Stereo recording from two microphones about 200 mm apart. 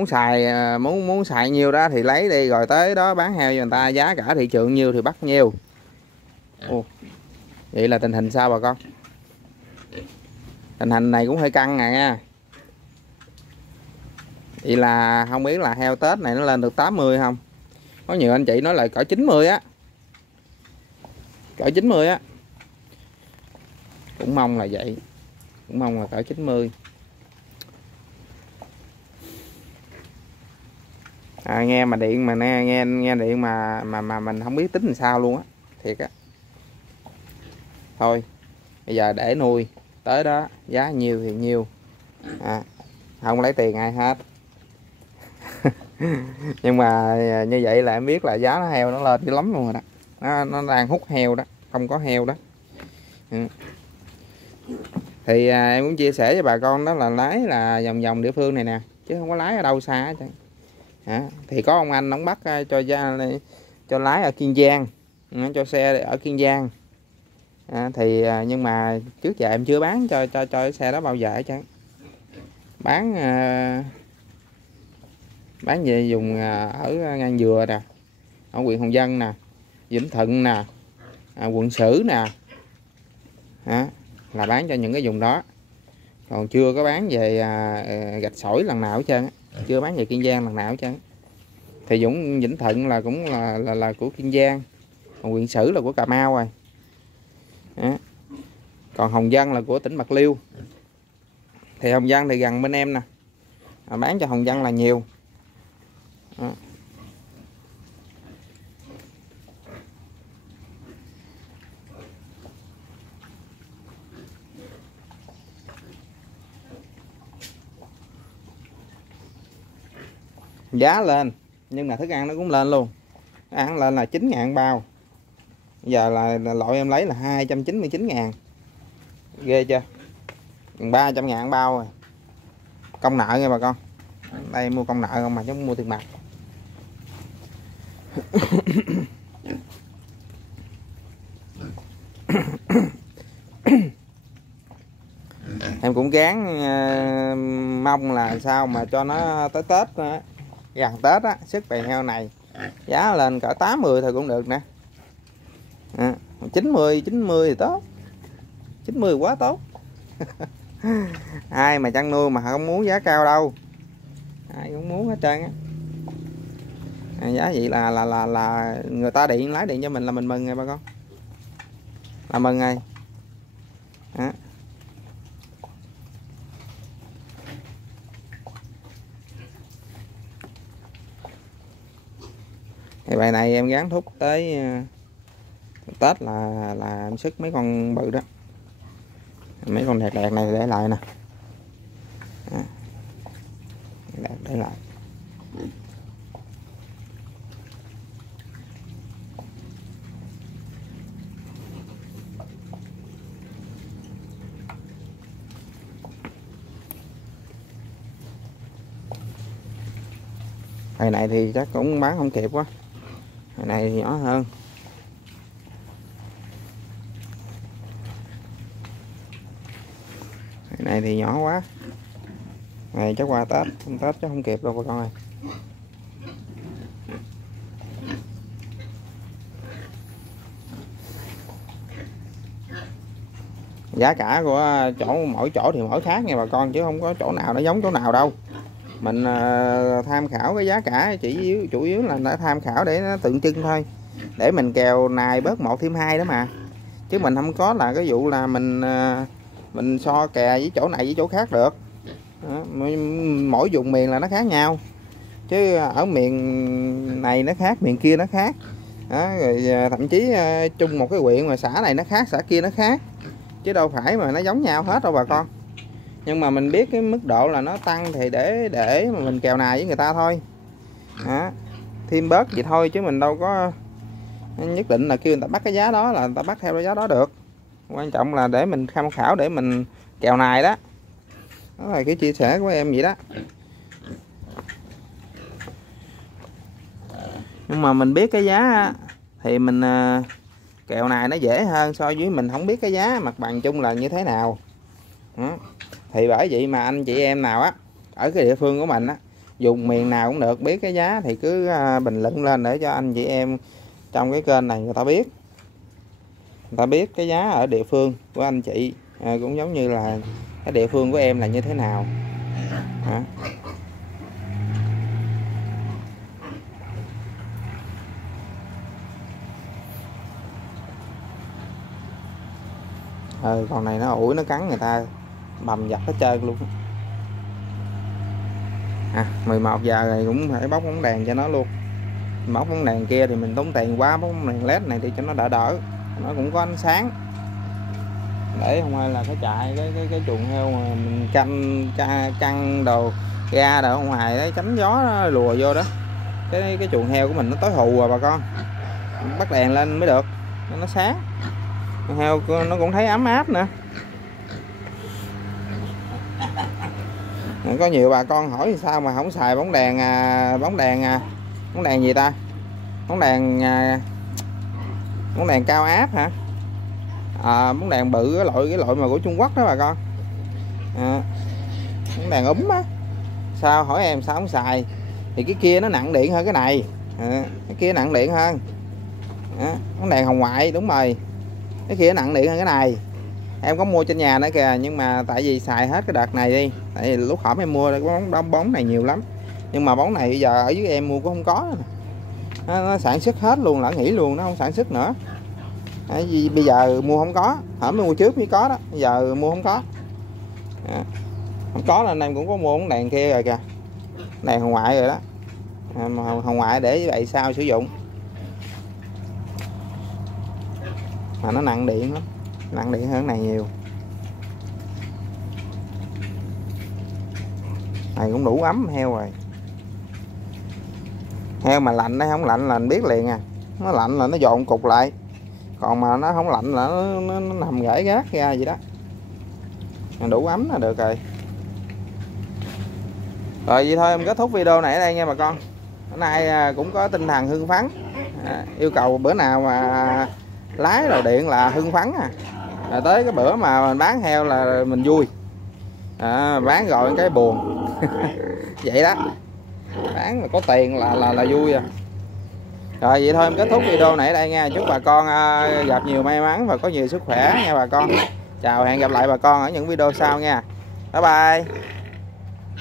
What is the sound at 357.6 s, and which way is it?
Speech, 30° left (ahead or behind).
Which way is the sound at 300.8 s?
25° left (ahead or behind).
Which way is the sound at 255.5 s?
25° left (ahead or behind).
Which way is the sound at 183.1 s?
20° left (ahead or behind).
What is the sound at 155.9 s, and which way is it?
Speech, 20° left (ahead or behind).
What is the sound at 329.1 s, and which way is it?
A man's voice, 20° left (ahead or behind).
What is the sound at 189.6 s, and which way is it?
Speech, 35° left (ahead or behind).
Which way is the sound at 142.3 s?
10° left (ahead or behind).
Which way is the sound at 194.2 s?
30° left (ahead or behind).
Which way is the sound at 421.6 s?
15° left (ahead or behind).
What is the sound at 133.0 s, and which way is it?
Speech, 20° left (ahead or behind).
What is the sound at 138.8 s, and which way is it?
Pig, 30° left (ahead or behind).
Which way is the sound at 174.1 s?
15° left (ahead or behind).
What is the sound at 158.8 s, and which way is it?
Speech, 25° left (ahead or behind).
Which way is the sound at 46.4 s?
Centre (ahead or behind).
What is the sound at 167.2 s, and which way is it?
Speech, 25° left (ahead or behind).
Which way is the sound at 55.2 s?
30° left (ahead or behind).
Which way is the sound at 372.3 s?
25° left (ahead or behind).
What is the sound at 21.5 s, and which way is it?
Speech, 30° left (ahead or behind).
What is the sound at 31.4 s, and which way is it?
Speech, 10° left (ahead or behind).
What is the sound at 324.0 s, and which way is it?
A man's voice, 20° left (ahead or behind).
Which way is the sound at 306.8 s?
30° left (ahead or behind).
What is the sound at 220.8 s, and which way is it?
Speech, 35° left (ahead or behind).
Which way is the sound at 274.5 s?
25° left (ahead or behind).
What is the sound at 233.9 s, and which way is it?
Speech, 20° left (ahead or behind).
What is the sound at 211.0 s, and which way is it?
Speech, 20° left (ahead or behind).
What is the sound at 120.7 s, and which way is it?
Speech, 25° left (ahead or behind).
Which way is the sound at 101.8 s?
30° left (ahead or behind).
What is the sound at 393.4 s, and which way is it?
Speech, 25° left (ahead or behind).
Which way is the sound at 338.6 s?
35° left (ahead or behind).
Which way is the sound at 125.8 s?
30° left (ahead or behind).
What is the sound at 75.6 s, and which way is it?
Speech, 35° left (ahead or behind).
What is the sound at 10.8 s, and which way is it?
Speech, 20° left (ahead or behind).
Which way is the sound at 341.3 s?
30° left (ahead or behind).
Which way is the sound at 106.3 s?
25° left (ahead or behind).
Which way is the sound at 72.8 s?
35° left (ahead or behind).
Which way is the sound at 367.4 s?
25° left (ahead or behind).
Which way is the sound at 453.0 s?
20° left (ahead or behind).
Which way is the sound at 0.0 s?
15° left (ahead or behind).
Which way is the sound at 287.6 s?
20° left (ahead or behind).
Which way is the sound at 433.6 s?
15° left (ahead or behind).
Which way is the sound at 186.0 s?
30° left (ahead or behind).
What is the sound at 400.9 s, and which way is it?
Speech, 25° left (ahead or behind).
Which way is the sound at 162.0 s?
15° left (ahead or behind).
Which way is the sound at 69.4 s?
25° left (ahead or behind).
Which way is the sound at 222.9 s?
30° left (ahead or behind).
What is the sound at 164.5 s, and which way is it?
Speech, 30° left (ahead or behind).